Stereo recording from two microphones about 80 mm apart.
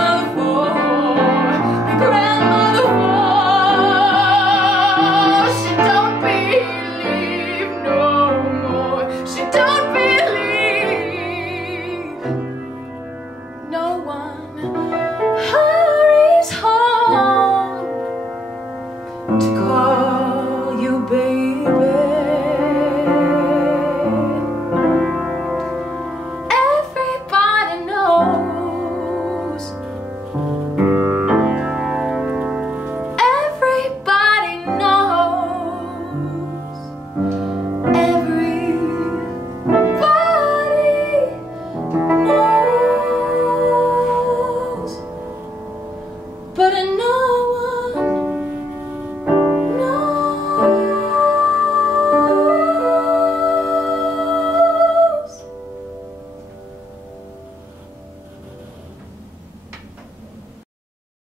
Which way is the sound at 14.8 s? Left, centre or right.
Centre.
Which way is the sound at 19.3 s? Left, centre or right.
Centre.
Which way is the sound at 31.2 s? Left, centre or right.
Centre.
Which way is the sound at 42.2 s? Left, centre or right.
Centre.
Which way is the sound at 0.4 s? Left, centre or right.
Centre.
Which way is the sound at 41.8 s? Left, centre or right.
Centre.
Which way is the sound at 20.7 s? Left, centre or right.
Centre.